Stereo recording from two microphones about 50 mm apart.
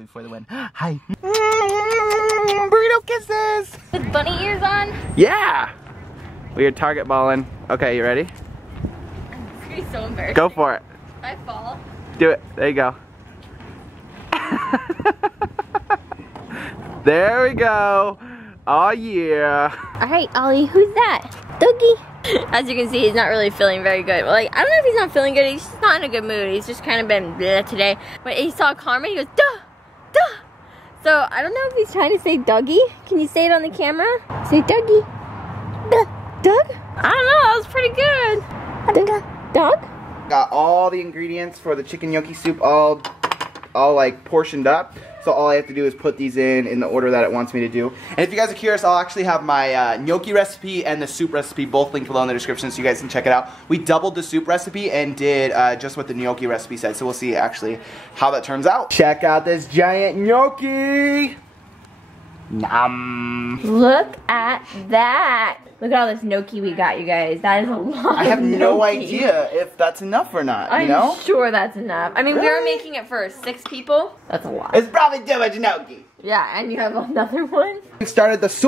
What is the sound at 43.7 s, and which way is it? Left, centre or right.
Speech, right.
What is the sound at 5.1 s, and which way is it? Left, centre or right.
Speech, right.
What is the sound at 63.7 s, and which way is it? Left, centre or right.
Speech, right.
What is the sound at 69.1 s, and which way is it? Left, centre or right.
Speech, right.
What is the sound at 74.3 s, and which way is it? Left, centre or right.
Speech, centre.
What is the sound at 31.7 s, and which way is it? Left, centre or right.
Speech, right.